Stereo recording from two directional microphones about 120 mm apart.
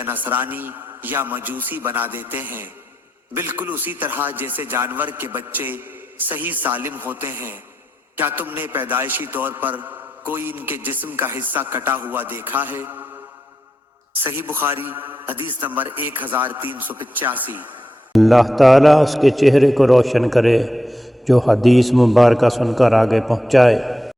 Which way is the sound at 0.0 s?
15° right (ahead or behind).